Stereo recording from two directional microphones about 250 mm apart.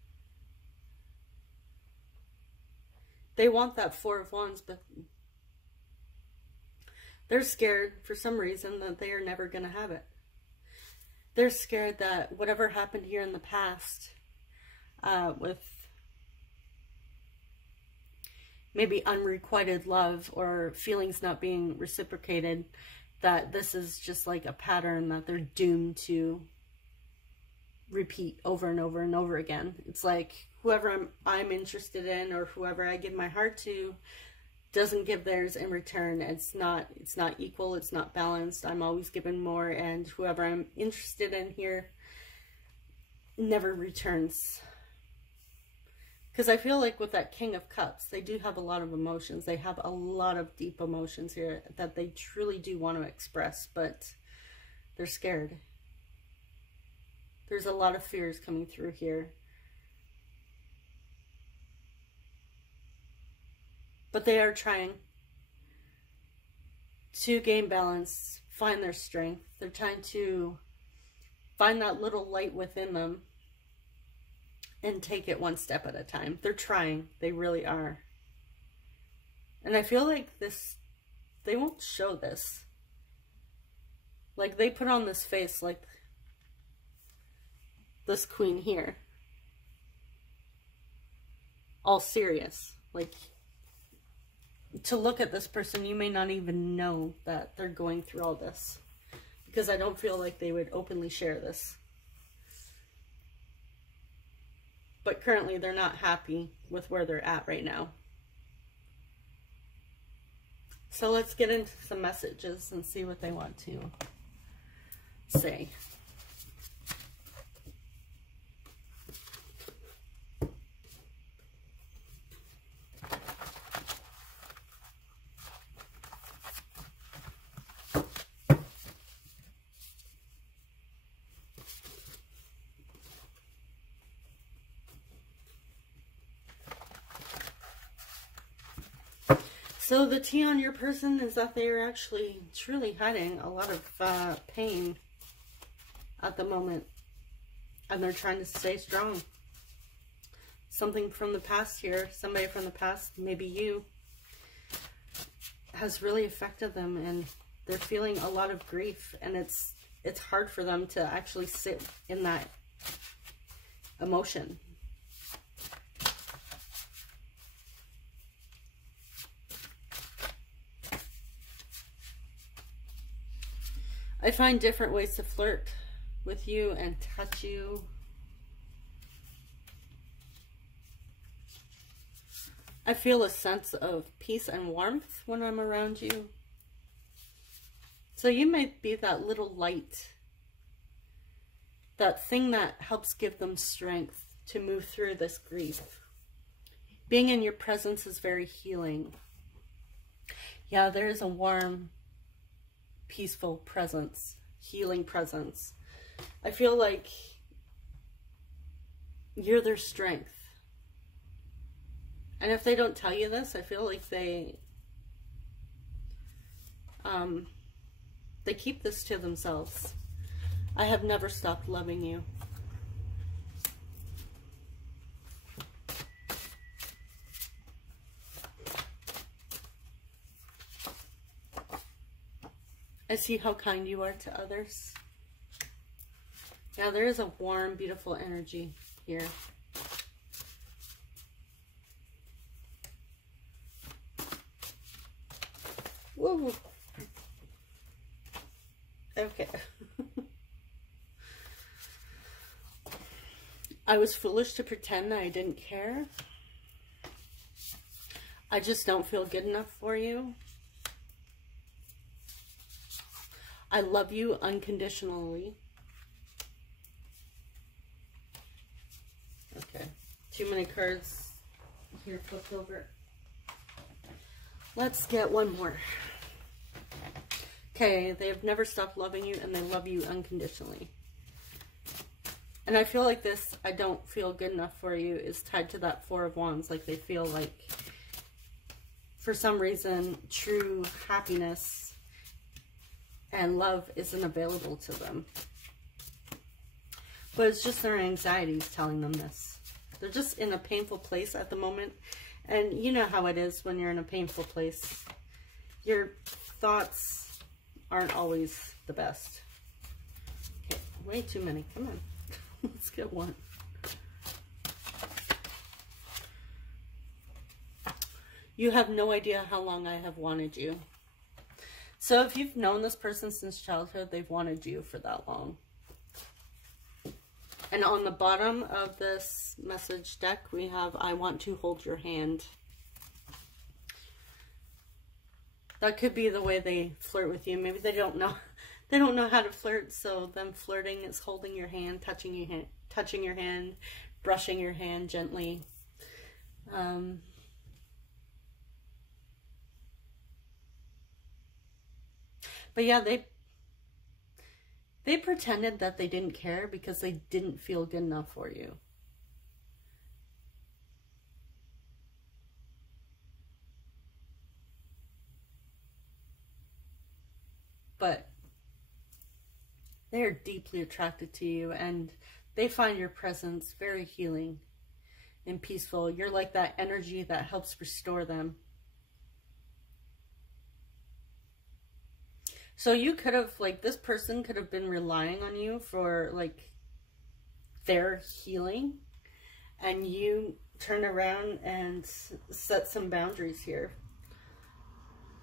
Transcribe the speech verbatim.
They want that Four of Wands, but they're scared for some reason that they are never going to have it. They're scared that whatever happened here in the past uh, with maybe unrequited love or feelings not being reciprocated, that this is just like a pattern that they're doomed to repeat over and over and over again. It's like whoever I'm, I'm interested in or whoever I give my heart to doesn't give theirs in return. It's not, it's not equal. It's not balanced. I'm always giving more, and whoever I'm interested in here never returns. Because I feel like with that King of Cups, they do have a lot of emotions. They have a lot of deep emotions here that they truly do want to express, but they're scared. There's a lot of fears coming through here. But they are trying to gain balance, find their strength. They're trying to find that little light within them and take it one step at a time. They're trying. They really are. And I feel like this, they won't show this. Like they put on this face like this queen here. All serious. Like, to look at this person, you may not even know that they're going through all this, because I don't feel like they would openly share this. But currently, they're not happy with where they're at right now. So let's get into some messages and see what they want to say. So the tea on your person is that they are actually truly hiding a lot of uh, pain at the moment. And they're trying to stay strong. Something from the past here, somebody from the past, maybe you, has really affected them. And they're feeling a lot of grief. And it's, it's hard for them to actually sit in that emotion. I find different ways to flirt with you and touch you. I feel a sense of peace and warmth when I'm around you. So you might be that little light, that thing that helps give them strength to move through this grief. Being in your presence is very healing. Yeah, there is a warm peaceful presence, healing presence. I feel like you're their strength. And if they don't tell you this, I feel like they um, they keep this to themselves. I have never stopped loving you. I see how kind you are to others. Yeah, there is a warm, beautiful energy here. Whoa. Okay. I was foolish to pretend that I didn't care. I just don't feel good enough for you. I love you unconditionally. Okay. Too many cards here flipped over. Let's get one more. Okay, they have never stopped loving you and they love you unconditionally. And I feel like this, I don't feel good enough for you, is tied to that Four of Wands. Like they feel like, for some reason, true happiness and love isn't available to them. But it's just their anxieties telling them this. They're just in a painful place at the moment. And you know how it is when you're in a painful place. Your thoughts aren't always the best. Okay, way too many. Come on. Let's get one. You have no idea how long I have wanted you. So if you've known this person since childhood, they've wanted you for that long. And on the bottom of this message deck, we have, I want to hold your hand. That could be the way they flirt with you. Maybe they don't know, they don't know how to flirt, so them flirting is holding your hand, touching your hand, touching your hand, brushing your hand gently. Um, but yeah, they They pretended that they didn't care because they didn't feel good enough for you. But they are deeply attracted to you and they find your presence very healing and peaceful. You're like that energy that helps restore them. So you could have, like, this person could have been relying on you for, like, their healing. And you turn around and set some boundaries here.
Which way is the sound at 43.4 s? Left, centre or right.
Left.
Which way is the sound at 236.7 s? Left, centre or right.
Left.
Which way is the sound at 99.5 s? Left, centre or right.
Left.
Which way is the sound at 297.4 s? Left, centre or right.
Left.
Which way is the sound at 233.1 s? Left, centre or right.
Left.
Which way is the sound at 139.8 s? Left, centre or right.
Left.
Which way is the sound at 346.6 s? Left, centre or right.
Left.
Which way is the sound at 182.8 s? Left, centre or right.
Left.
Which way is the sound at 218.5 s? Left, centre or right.
Left.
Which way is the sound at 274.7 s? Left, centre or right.
Left.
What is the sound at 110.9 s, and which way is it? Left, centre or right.
A woman's voice, left.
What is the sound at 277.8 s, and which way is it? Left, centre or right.
Speech, left.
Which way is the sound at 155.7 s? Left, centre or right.
Left.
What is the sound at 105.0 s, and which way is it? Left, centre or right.
A woman's voice, left.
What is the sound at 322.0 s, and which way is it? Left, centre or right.
A woman's voice, left.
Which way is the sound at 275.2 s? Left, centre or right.
Centre.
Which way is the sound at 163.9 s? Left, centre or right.
Left.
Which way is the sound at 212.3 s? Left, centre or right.
Left.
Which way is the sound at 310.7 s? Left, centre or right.
Left.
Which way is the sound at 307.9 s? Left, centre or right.
Left.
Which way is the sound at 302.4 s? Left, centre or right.
Left.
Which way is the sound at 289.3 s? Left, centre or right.
Left.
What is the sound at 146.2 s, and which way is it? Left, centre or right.
Speech, left.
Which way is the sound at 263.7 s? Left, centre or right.
Left.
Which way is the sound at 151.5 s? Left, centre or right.
Left.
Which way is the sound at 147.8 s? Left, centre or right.
Left.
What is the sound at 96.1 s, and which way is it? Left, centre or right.
Speech, left.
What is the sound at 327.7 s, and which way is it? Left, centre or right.
Speech, left.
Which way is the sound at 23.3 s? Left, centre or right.
Left.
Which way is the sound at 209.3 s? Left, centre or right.
Left.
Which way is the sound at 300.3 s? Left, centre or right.
Left.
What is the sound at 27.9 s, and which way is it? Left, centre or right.
A woman's voice, left.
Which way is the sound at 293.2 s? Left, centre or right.
Left.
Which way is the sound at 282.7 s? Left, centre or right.
Left.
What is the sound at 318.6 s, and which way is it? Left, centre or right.
A man's voice, left.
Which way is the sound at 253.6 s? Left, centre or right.
Left.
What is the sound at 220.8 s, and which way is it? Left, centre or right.
Speech, left.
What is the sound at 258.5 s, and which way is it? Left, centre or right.
Speech, left.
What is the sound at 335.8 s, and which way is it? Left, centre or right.
Speech, left.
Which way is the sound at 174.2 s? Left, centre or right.
Left.